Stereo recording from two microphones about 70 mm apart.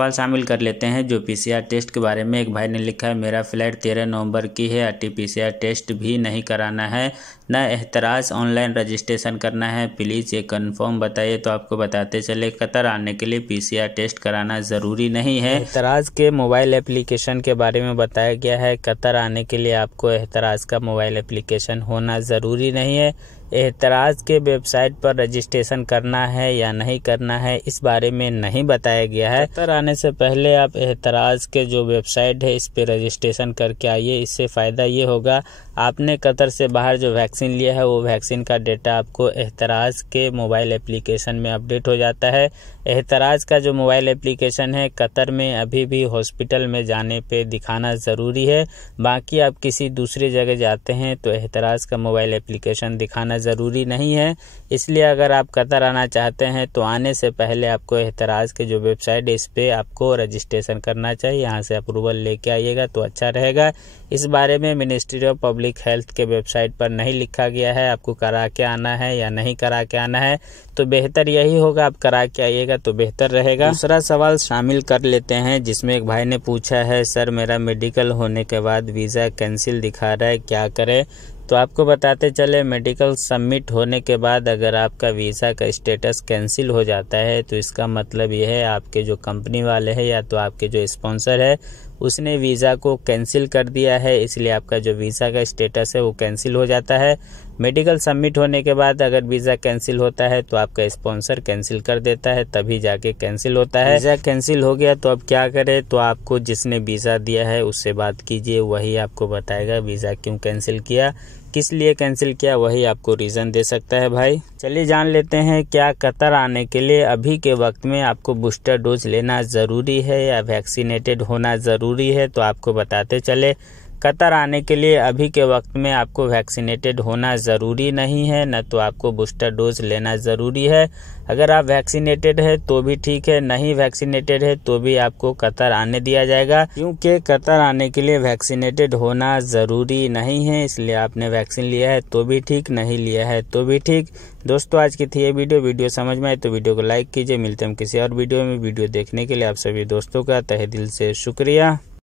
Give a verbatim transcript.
सवाल शामिल कर लेते हैं जो पीसीआर टेस्ट के बारे में। एक भाई ने लिखा है मेरा फ्लाइट तेरह नवंबर की है, आरटी पीसीआर टेस्ट भी नहीं कराना है, न एहतराज ऑनलाइन रजिस्ट्रेशन करना है, प्लीज़ ये कंफर्म बताइए। तो आपको बताते चले कतर आने के लिए पीसीआर टेस्ट कराना ज़रूरी नहीं है। एहतराज के मोबाइल एप्लीकेशन के बारे में बताया गया है। कतर आने के लिए आपको एहतराज का मोबाइल एप्लीकेशन होना ज़रूरी नहीं है। एहतराज के वेबसाइट पर रजिस्ट्रेशन करना है या नहीं करना है इस बारे में नहीं बताया गया है। कतर आने से पहले आप एहतराज के जो वेबसाइट है इस पर रजिस्ट्रेशन करके आइए। इससे फ़ायदा ये होगा आपने कतर से बाहर जो वैक्सीन लिया है वो वैक्सीन का डेटा आपको एहतराज के मोबाइल एप्लीकेशन में अपडेट हो जाता है। एहतराज का जो मोबाइल एप्लीकेशन है कतर में अभी भी हॉस्पिटल में जाने पे दिखाना ज़रूरी है। बाकी आप किसी दूसरी जगह जाते हैं तो एहतराज का मोबाइल एप्लीकेशन दिखाना ज़रूरी नहीं है। इसलिए अगर आप कतर आना चाहते हैं तो आने से पहले आपको एहतराज के जो वेबसाइट है इस पर आपको रजिस्ट्रेशन करना चाहिए। यहाँ से अप्रूवल लेके आइएगा तो अच्छा रहेगा। इस बारे में मिनिस्ट्री ऑफ पब्लिक हेल्थ के वेबसाइट पर नहीं लिखा गया है आपको करा के आना है या नहीं करा के आना है, तो बेहतर यही होगा आप करा के आइएगा तो बेहतर रहेगा। दूसरा सवाल शामिल कर लेते हैं जिसमें एक भाई ने पूछा है सर मेरा मेडिकल होने के बाद वीज़ा कैंसिल दिखा रहा है, क्या करें। तो आपको बताते चले मेडिकल सबमिट होने के बाद अगर आपका वीज़ा का स्टेटस कैंसिल हो जाता है तो इसका मतलब यह है आपके जो कंपनी वाले हैं या तो आपके जो स्पॉन्सर है उसने वीज़ा को कैंसिल कर दिया है, इसलिए आपका जो वीज़ा का स्टेटस है वो कैंसिल हो जाता है। मेडिकल सबमिट होने के बाद अगर वीज़ा कैंसिल होता है तो आपका स्पॉन्सर कैंसिल कर देता है, तभी जाके कैंसिल होता है। वीज़ा कैंसिल हो गया तो अब क्या करें, तो आपको जिसने वीज़ा दिया है उससे बात कीजिए, वही आपको बताएगा वीज़ा क्यों कैंसिल किया, किस लिए कैंसिल किया, वही आपको रीज़न दे सकता है भाई। चलिए जान लेते हैं क्या कतर आने के लिए अभी के वक्त में आपको बूस्टर डोज लेना ज़रूरी है या वैक्सीनेटेड होना ज़रूरी है। तो आपको बताते चले कतर आने के लिए अभी के वक्त में आपको वैक्सीनेटेड होना ज़रूरी नहीं है, न तो आपको बूस्टर डोज लेना ज़रूरी है। अगर आप वैक्सीनेटेड है तो भी ठीक है, नहीं वैक्सीनेटेड है तो भी आपको कतर आने दिया जाएगा, क्योंकि कतर आने के लिए वैक्सीनेटेड होना ज़रूरी नहीं है। इसलिए आपने वैक्सीन लिया है तो भी ठीक, नहीं लिया है तो भी ठीक। दोस्तों आज की थी ये वीडियो वीडियो समझ में आए तो वीडियो को लाइक कीजिए। मिलते हैं हम किसी और वीडियो में। वीडियो देखने के लिए आप सभी दोस्तों का तहे दिल से शुक्रिया।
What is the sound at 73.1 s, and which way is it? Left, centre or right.
Speech, left.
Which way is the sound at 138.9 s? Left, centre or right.
Left.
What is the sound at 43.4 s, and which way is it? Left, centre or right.
Speech, left.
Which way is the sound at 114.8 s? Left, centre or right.
Left.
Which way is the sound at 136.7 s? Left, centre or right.
Left.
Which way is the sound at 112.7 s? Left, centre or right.
Left.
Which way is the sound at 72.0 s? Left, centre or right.
Left.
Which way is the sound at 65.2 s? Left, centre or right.
Left.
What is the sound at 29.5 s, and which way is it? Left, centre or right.
Speech, left.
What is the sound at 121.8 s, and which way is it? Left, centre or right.
Speech, centre.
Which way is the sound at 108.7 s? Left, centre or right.
Left.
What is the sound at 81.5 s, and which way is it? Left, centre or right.
Speech, left.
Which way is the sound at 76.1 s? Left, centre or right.
Left.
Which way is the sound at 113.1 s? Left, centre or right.
Left.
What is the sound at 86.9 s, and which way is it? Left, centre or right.
Speech, left.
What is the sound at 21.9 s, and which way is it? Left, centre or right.
Speech, left.